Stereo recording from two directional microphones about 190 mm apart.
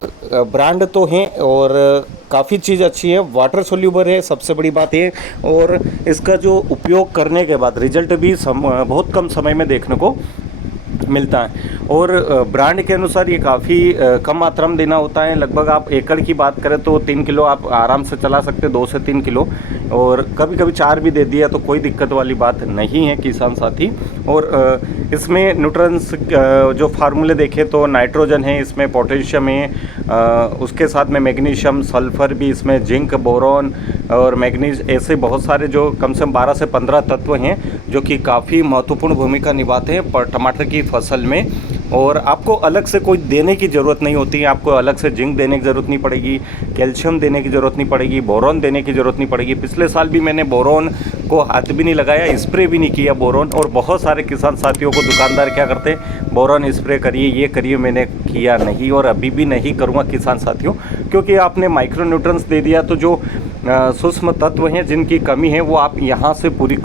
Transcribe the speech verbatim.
Brand तो हैं और काफ़ी चीज़ अच्छी है, वाटर सोल्यूबल है सबसे बड़ी बात है, और इसका जो उपयोग करने के बाद रिजल्ट भी सम, बहुत कम समय में देखने को मिलता है। और ब्रांड के अनुसार ये काफ़ी कम मात्रा में देना होता है। लगभग आप एकड़ की बात करें तो तीन किलो आप आराम से चला सकते हैं, दो से तीन किलो, और कभी कभी चार भी दे दिया तो कोई दिक्कत वाली बात नहीं है किसान साथी। और इसमें न्यूट्रिएंट्स जो फार्मूले देखें तो नाइट्रोजन है, इसमें पोटेशियम है, उसके साथ में मैग्नीशियम, सल्फ़र भी, इसमें जिंक, बोरॉन और मैग्नीज, ऐसे बहुत सारे जो कम से कम बारह से पंद्रह तत्व हैं जो कि काफ़ी महत्वपूर्ण भूमिका निभाते हैं टमाटर की फसल में। और आपको अलग से कोई देने की ज़रूरत नहीं होती है, आपको अलग से जिंक देने की ज़रूरत नहीं पड़ेगी, कैल्शियम देने की ज़रूरत नहीं पड़ेगी, बोरॉन देने की ज़रूरत नहीं पड़ेगी। पिछले साल भी मैंने बोरॉन को हाथ भी नहीं लगाया, स्प्रे भी नहीं किया बोरॉन, और बहुत सारे किसान साथियों को दुकानदार क्या करते हैं, बोरॉन स्प्रे करिए, ये करिए, मैंने किया नहीं और अभी भी नहीं करूँगा किसान साथियों, क्योंकि आपने माइक्रो न्यूट्रिएंट्स दे दिया तो जो सूक्ष्म तत्व हैं जिनकी कमी है वो आप यहाँ से पूरी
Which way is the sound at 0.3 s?
35° right (ahead or behind).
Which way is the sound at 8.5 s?
20° right (ahead or behind).